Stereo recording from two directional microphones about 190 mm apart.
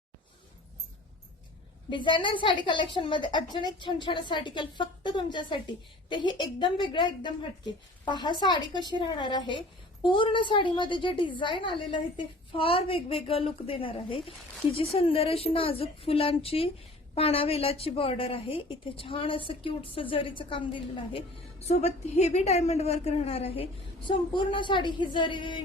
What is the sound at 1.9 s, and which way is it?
A woman's voice, 25° left (ahead or behind).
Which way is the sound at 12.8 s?
30° left (ahead or behind).